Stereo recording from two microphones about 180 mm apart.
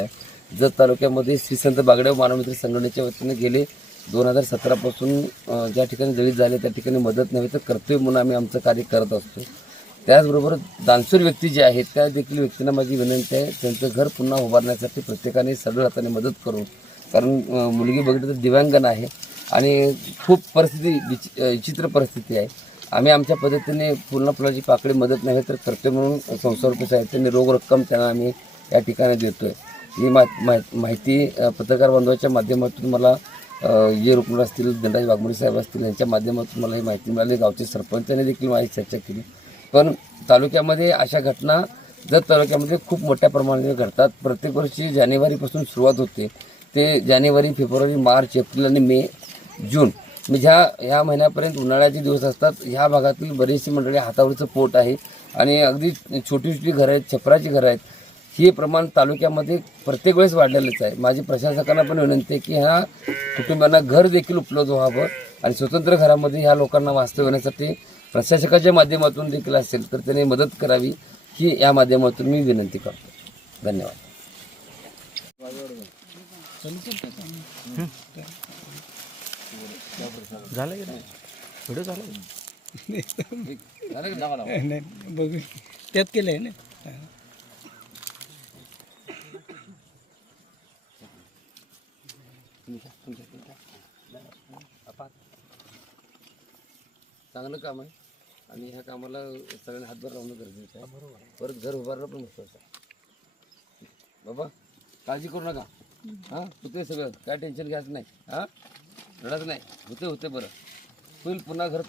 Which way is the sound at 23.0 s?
20° left (ahead or behind).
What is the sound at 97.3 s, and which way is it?
Speech, 30° left (ahead or behind).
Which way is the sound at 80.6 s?
10° left (ahead or behind).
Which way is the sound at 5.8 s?
30° left (ahead or behind).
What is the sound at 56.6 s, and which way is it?
Speech, 35° left (ahead or behind).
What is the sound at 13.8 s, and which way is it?
Speech, 15° left (ahead or behind).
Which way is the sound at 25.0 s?
15° left (ahead or behind).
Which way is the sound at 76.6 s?
90° left.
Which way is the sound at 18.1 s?
30° left (ahead or behind).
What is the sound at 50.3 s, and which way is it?
Speech, 35° left (ahead or behind).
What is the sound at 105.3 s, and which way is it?
Speech, 30° left (ahead or behind).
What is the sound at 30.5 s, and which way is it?
Speech, 30° left (ahead or behind).